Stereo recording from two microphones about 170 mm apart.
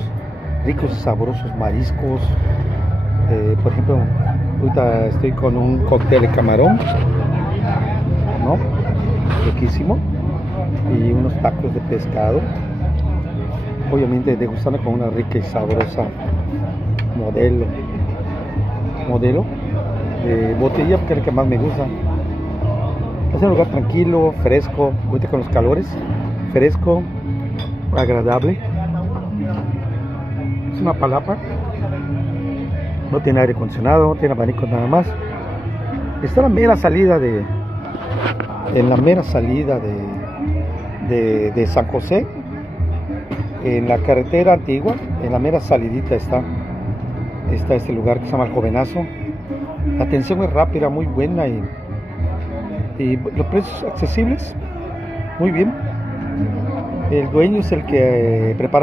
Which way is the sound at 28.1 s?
10° right (ahead or behind).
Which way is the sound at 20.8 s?
20° left (ahead or behind).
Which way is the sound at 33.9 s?
10° right (ahead or behind).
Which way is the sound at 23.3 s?
20° left (ahead or behind).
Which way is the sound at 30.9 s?
Centre (ahead or behind).